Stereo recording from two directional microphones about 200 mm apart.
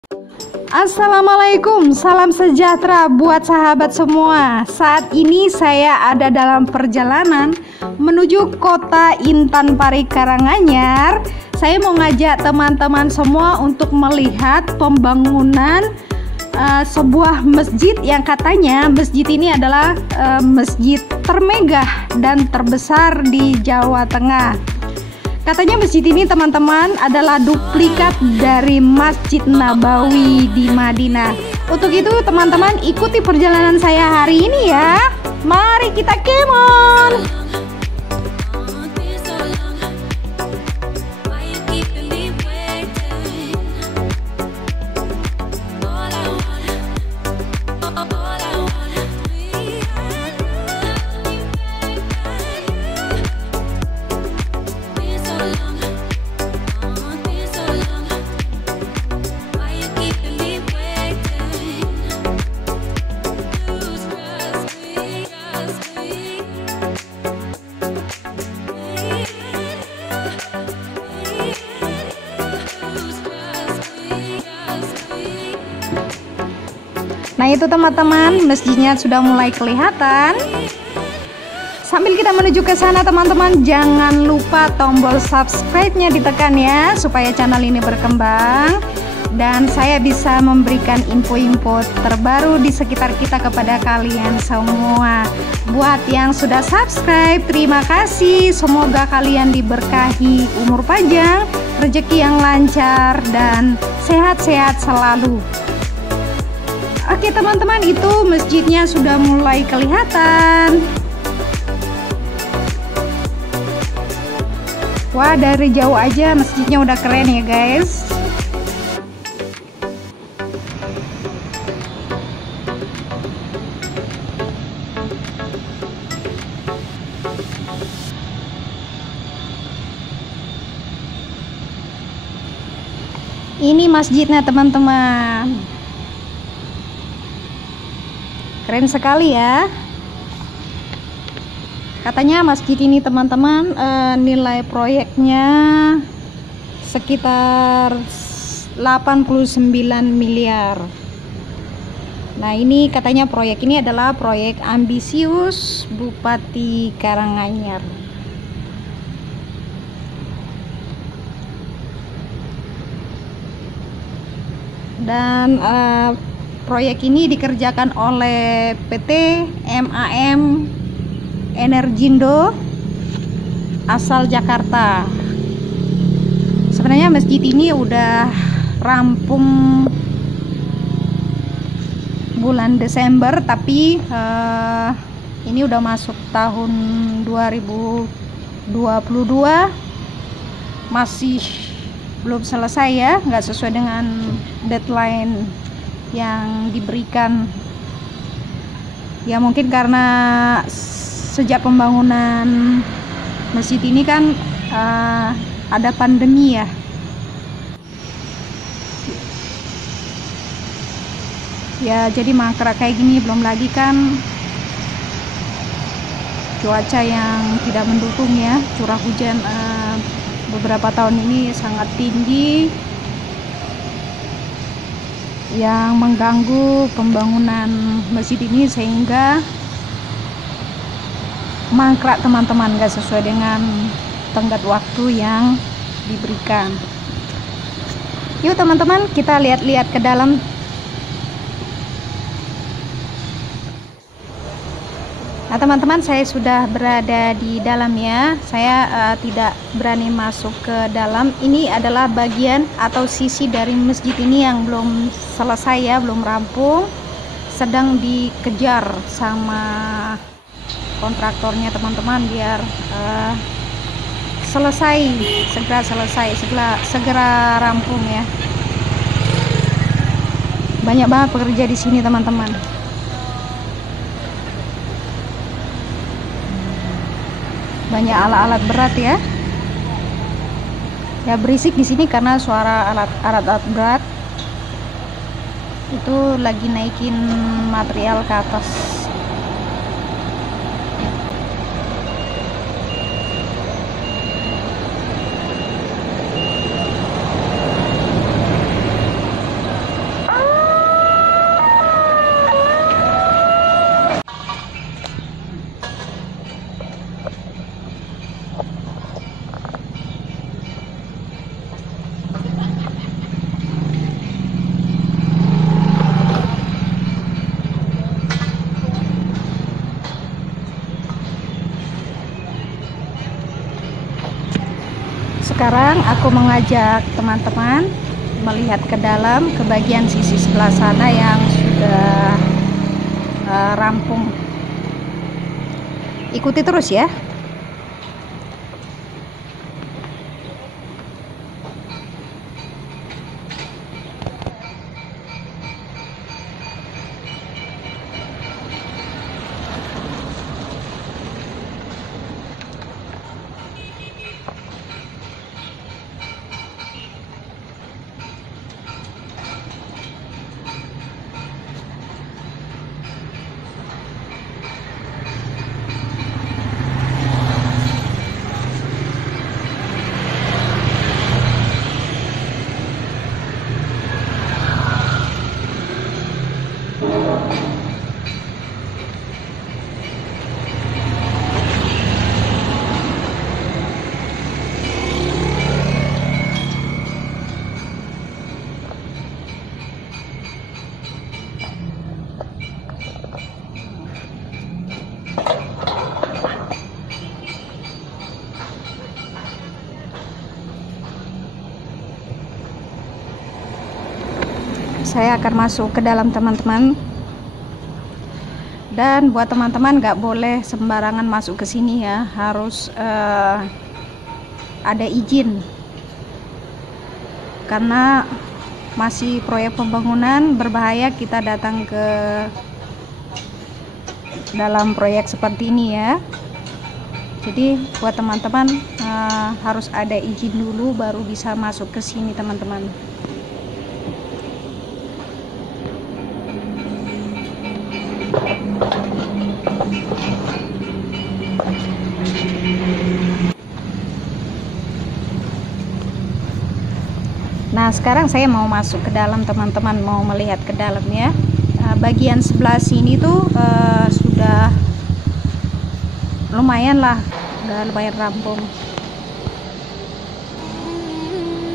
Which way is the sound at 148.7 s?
Centre (ahead or behind).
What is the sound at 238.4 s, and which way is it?
Speech, 5° right (ahead or behind).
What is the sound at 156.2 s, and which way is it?
Speech, 10° left (ahead or behind).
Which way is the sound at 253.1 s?
20° left (ahead or behind).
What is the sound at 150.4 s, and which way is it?
A woman's voice, 30° left (ahead or behind).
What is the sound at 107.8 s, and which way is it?
Speech, centre (ahead or behind).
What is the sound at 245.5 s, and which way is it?
Speech, centre (ahead or behind).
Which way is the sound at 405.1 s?
Centre (ahead or behind).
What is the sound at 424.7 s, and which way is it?
Speech, 10° right (ahead or behind).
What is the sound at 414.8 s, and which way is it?
Speech, 5° right (ahead or behind).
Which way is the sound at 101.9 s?
Centre (ahead or behind).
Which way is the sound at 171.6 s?
Centre (ahead or behind).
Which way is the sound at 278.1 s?
10° right (ahead or behind).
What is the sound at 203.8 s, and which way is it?
A woman's voice, centre (ahead or behind).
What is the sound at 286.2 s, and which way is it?
Speech, 5° right (ahead or behind).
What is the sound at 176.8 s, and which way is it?
A woman's voice, centre (ahead or behind).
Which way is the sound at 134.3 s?
Centre (ahead or behind).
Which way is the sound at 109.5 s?
Centre (ahead or behind).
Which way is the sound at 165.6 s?
30° left (ahead or behind).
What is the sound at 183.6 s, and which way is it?
Speech, 15° left (ahead or behind).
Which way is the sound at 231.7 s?
5° right (ahead or behind).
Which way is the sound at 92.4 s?
Centre (ahead or behind).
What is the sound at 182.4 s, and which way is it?
A woman's voice, centre (ahead or behind).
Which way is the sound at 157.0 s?
25° left (ahead or behind).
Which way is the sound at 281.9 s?
Centre (ahead or behind).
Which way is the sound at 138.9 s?
10° left (ahead or behind).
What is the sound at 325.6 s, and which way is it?
Speech, 5° left (ahead or behind).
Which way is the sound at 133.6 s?
5° left (ahead or behind).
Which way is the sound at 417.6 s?
5° right (ahead or behind).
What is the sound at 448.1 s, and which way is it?
Speech, 10° right (ahead or behind).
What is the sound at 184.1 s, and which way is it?
A woman's voice, centre (ahead or behind).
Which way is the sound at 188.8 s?
Centre (ahead or behind).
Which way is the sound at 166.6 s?
Centre (ahead or behind).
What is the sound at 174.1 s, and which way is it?
A woman's voice, 5° left (ahead or behind).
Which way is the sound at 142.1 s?
Centre (ahead or behind).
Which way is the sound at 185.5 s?
5° left (ahead or behind).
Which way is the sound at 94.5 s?
Centre (ahead or behind).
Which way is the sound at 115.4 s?
10° right (ahead or behind).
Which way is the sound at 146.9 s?
25° left (ahead or behind).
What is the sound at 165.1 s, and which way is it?
Speech, 5° left (ahead or behind).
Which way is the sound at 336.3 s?
Centre (ahead or behind).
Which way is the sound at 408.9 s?
Centre (ahead or behind).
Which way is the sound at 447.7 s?
10° right (ahead or behind).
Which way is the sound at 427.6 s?
Centre (ahead or behind).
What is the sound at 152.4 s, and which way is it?
A woman's voice, 25° left (ahead or behind).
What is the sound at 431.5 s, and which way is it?
Speech, 5° right (ahead or behind).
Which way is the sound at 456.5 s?
5° right (ahead or behind).